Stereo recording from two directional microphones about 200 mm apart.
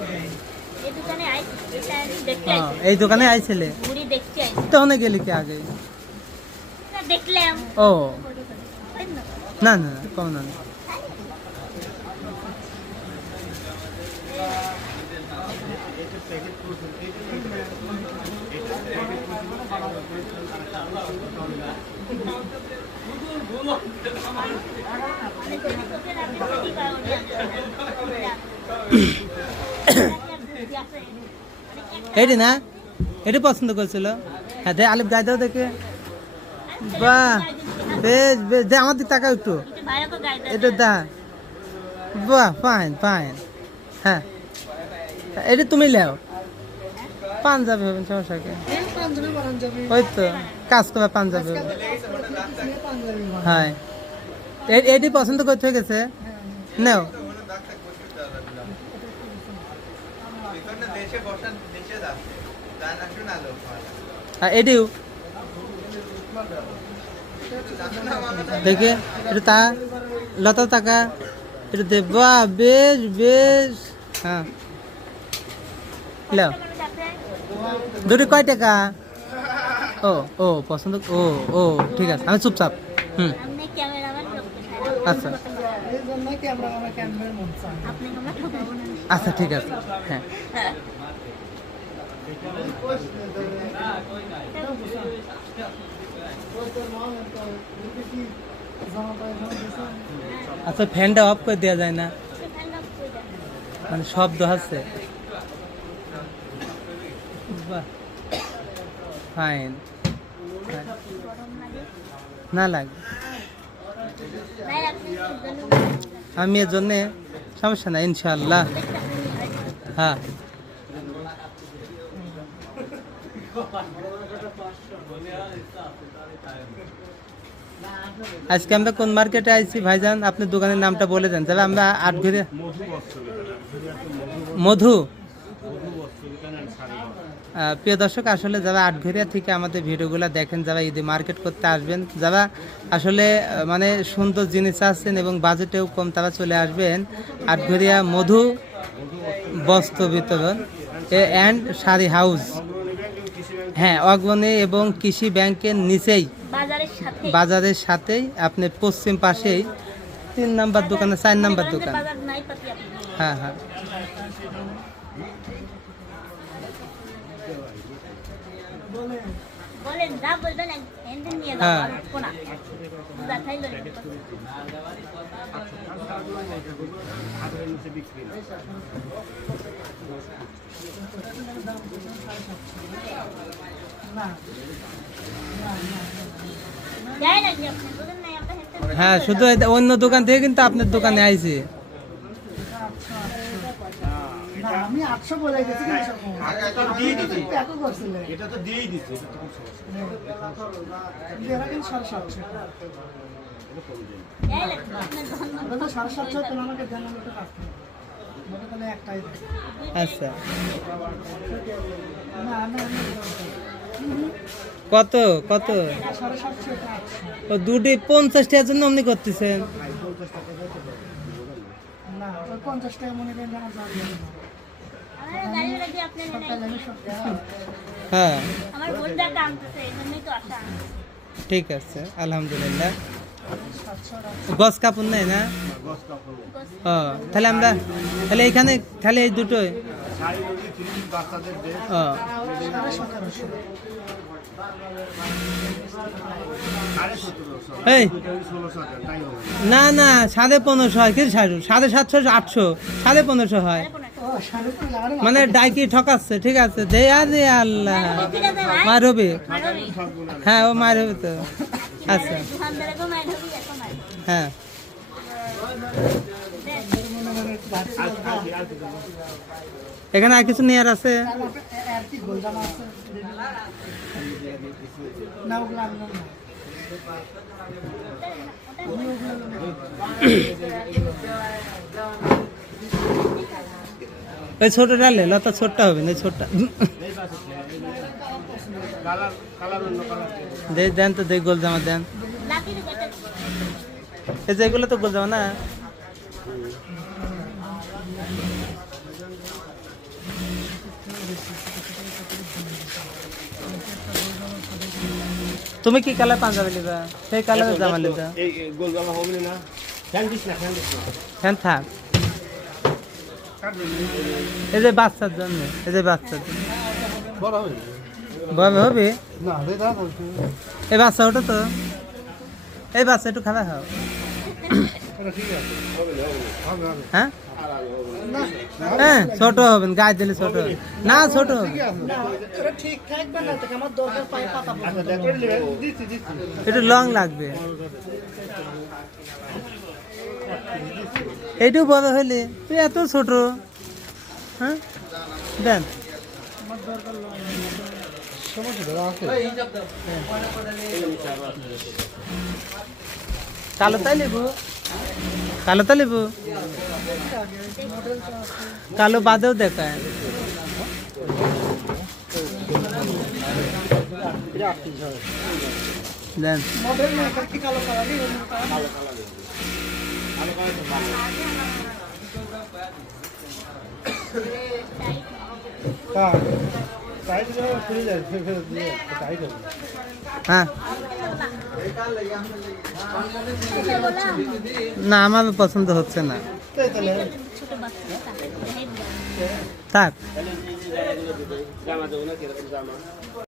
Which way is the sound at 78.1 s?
20° right (ahead or behind).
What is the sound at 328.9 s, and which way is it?
Speech, 20° right (ahead or behind).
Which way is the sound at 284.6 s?
45° right (ahead or behind).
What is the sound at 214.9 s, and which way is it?
Speech, 35° right (ahead or behind).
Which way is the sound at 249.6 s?
35° right (ahead or behind).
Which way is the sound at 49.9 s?
20° right (ahead or behind).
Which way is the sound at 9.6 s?
20° right (ahead or behind).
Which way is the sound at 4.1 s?
15° right (ahead or behind).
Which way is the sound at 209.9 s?
40° right (ahead or behind).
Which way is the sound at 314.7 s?
5° right (ahead or behind).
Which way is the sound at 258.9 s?
30° right (ahead or behind).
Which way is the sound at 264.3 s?
30° right (ahead or behind).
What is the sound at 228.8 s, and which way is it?
A woman's voice, 20° right (ahead or behind).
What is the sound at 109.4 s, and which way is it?
Speech, 25° right (ahead or behind).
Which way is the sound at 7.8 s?
20° right (ahead or behind).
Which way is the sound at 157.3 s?
25° right (ahead or behind).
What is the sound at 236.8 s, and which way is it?
Speech, 35° right (ahead or behind).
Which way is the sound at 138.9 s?
25° right (ahead or behind).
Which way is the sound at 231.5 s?
35° right (ahead or behind).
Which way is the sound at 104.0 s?
25° right (ahead or behind).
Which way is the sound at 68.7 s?
25° right (ahead or behind).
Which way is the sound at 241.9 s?
30° right (ahead or behind).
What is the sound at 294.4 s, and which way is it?
A man's voice, 10° right (ahead or behind).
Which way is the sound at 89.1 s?
20° right (ahead or behind).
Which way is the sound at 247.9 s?
35° right (ahead or behind).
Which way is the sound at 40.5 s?
15° right (ahead or behind).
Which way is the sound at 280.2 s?
35° right (ahead or behind).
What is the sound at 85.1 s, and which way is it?
Speech, 20° right (ahead or behind).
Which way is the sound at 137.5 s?
25° right (ahead or behind).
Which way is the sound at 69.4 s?
25° right (ahead or behind).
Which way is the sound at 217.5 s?
45° right (ahead or behind).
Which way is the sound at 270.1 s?
35° right (ahead or behind).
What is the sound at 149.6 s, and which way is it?
A man's voice, 25° right (ahead or behind).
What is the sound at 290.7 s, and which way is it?
Speech, 25° right (ahead or behind).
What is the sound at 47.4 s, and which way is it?
A woman's voice, 20° right (ahead or behind).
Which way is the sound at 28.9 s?
35° right (ahead or behind).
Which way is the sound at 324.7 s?
20° right (ahead or behind).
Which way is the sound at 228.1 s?
35° right (ahead or behind).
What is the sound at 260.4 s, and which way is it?
Speech, 30° right (ahead or behind).